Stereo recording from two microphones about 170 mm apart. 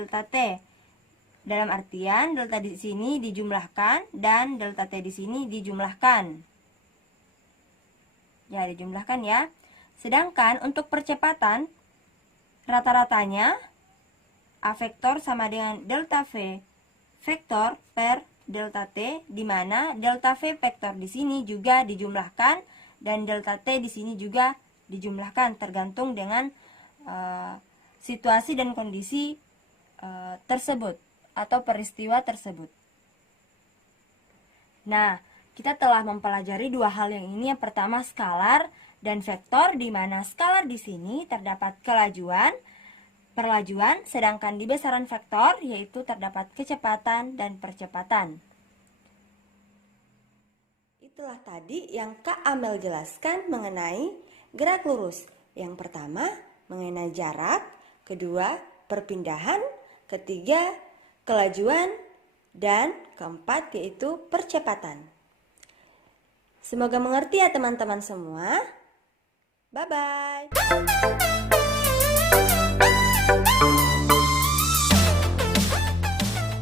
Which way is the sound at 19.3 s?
25° left (ahead or behind).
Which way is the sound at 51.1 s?
35° right (ahead or behind).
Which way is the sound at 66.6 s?
30° right (ahead or behind).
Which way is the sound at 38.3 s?
30° left (ahead or behind).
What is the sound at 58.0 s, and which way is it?
A woman's voice, 30° right (ahead or behind).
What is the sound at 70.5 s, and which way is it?
Music, centre (ahead or behind).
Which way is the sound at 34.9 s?
30° left (ahead or behind).